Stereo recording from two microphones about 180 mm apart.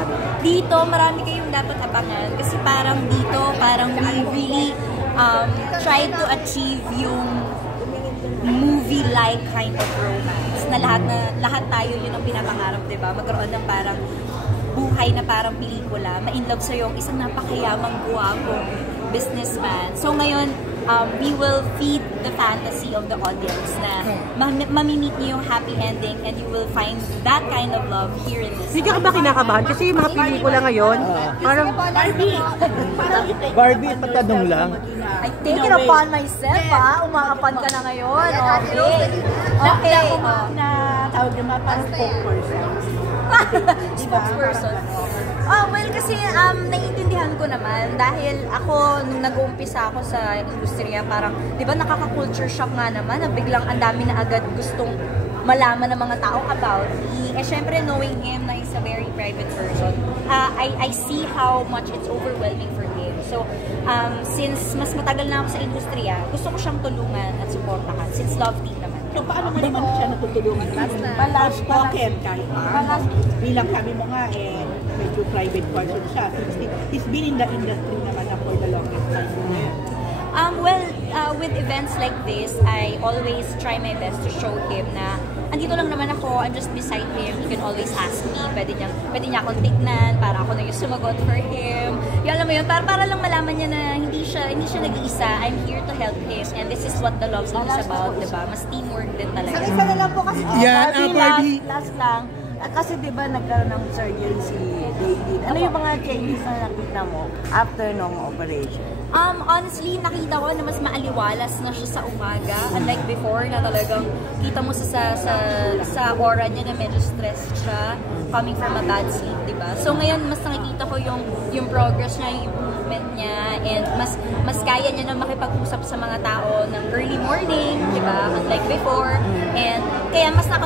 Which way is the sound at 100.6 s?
90° right.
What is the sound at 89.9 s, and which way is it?
Speech, centre (ahead or behind).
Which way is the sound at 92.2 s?
5° right (ahead or behind).